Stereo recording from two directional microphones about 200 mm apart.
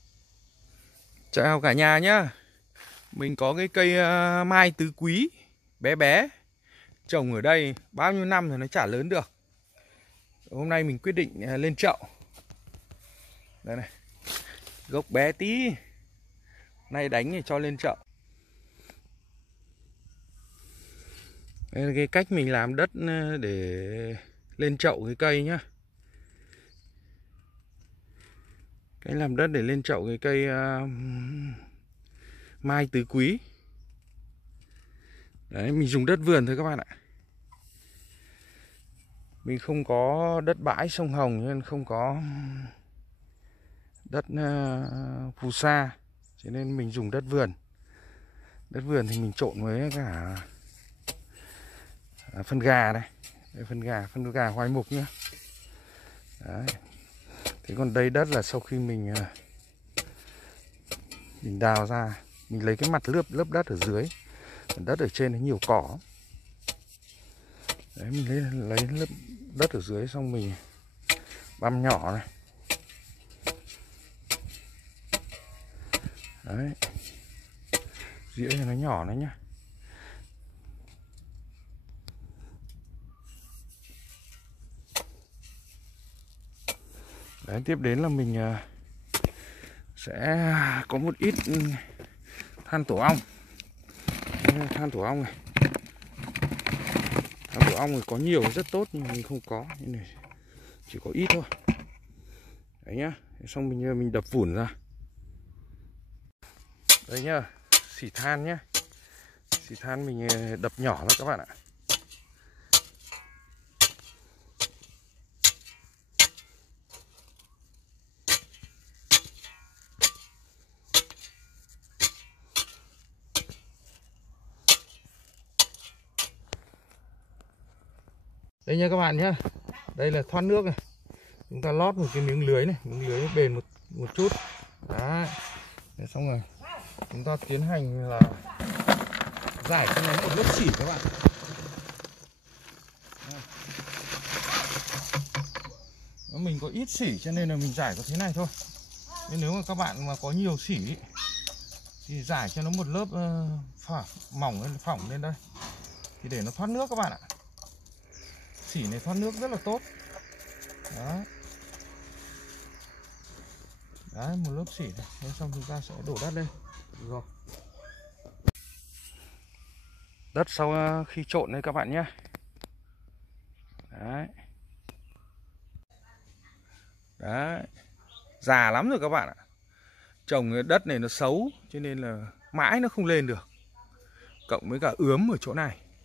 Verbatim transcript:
Chào cả nhà nhá. Mình có cái cây uh, mai tứ quý bé bé trồng ở đây bao nhiêu năm rồi nó chả lớn được. Hôm nay mình quyết định uh, lên chậu. Đây này, gốc bé tí, nay đánh thì cho lên chậu. Đây là cái cách mình làm đất để lên chậu cái cây nhá. Cái làm đất để lên chậu cái cây uh, mai tứ quý. Đấy, mình dùng đất vườn thôi các bạn ạ. Mình không có đất bãi sông Hồng nên không có đất uh, phù sa, cho nên mình dùng đất vườn. Đất vườn thì mình trộn với cả uh, phân gà đây. Đây, phân gà, phân gà hoai mục nhá. Đấy. Thế còn đây đất là sau khi mình mình đào ra, mình lấy cái mặt lớp lớp đất ở dưới, đất ở trên nó nhiều cỏ. Đấy, mình lấy lấy lớp đất ở dưới xong mình băm nhỏ này. Đấy, dĩa cho nó nhỏ đấy nhá. Đấy, tiếp đến là mình sẽ có một ít than tổ ong. Than tổ ong này. Than tổ ong thì có nhiều rất tốt nhưng mình không có, nên này chỉ có ít thôi. Đấy nhá, xong mình mình đập vụn ra. Đấy nhá, xỉ than nhá. Xỉ than mình đập nhỏ thôi các bạn ạ. Đây nha các bạn nhé. Đây là thoát nước này. Chúng ta lót một cái miếng lưới này, miếng lưới bền một một chút. Đấy. Để xong rồi chúng ta tiến hành là giải cho nó một lớp xỉ các bạn. Đấy. Mình có ít xỉ cho nên là mình giải có thế này thôi. Nên nếu mà các bạn mà có nhiều xỉ thì giải cho nó một lớp uh, phẳng, mỏng lên, phỏng lên đây. Thì để nó thoát nước các bạn ạ. Xỉ này thoát nước rất là tốt. Đó. Đấy, một lớp xỉ này. Thế xong chúng ta sẽ đổ đất lên. Được rồi. Đất sau khi trộn đây các bạn nhé. Đấy. Đấy. Già lắm rồi các bạn ạ. Trồng cái đất này nó xấu cho nên là mãi nó không lên được. Cộng với cả ướm ở chỗ này.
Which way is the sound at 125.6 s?
40° right (ahead or behind).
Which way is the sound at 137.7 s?
15° left (ahead or behind).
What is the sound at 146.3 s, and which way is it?
Speech, 20° left (ahead or behind).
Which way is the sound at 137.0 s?
30° left (ahead or behind).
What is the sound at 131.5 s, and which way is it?
Speech, 15° left (ahead or behind).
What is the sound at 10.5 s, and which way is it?
Speech, 5° right (ahead or behind).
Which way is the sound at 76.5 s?
5° right (ahead or behind).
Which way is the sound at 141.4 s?
Centre (ahead or behind).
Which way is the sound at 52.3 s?
Centre (ahead or behind).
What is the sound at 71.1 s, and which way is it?
Tick-tock, centre (ahead or behind).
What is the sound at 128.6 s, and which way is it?
Speech, 20° left (ahead or behind).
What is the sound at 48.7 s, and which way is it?
Speech, centre (ahead or behind).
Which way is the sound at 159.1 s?
10° left (ahead or behind).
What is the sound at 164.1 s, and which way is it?
Speech, 10° left (ahead or behind).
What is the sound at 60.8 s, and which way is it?
Dishes, 20° right (ahead or behind).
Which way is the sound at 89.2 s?
5° right (ahead or behind).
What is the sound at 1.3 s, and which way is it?
Speech, 10° right (ahead or behind).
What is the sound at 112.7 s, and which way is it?
Tick-tock, 25° right (ahead or behind).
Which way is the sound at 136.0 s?
45° left (ahead or behind).